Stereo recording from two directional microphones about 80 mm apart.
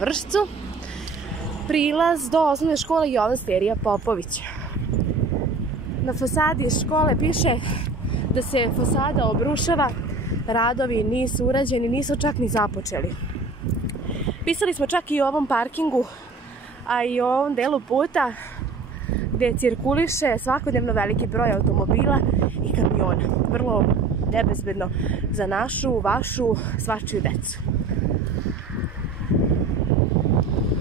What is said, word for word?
Vršcu. Prilaz do osnovne škole Jovan Sterija Popović. Na fasadi škole piše da se fasada obrušava, radovi nisu urađeni, nisu čak ni započeli. Pisali smo čak i o ovom parkingu, a i o ovom delu puta gde cirkuliše svakodnevno veliki broj automobila i kamiona. Vrlo nebezbedno za našu, vašu, svačiju decu.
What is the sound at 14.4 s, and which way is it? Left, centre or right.
Speech, centre.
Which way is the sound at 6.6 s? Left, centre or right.
Left.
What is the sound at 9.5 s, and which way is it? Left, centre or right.
Speech, left.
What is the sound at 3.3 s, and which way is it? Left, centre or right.
Speech, centre.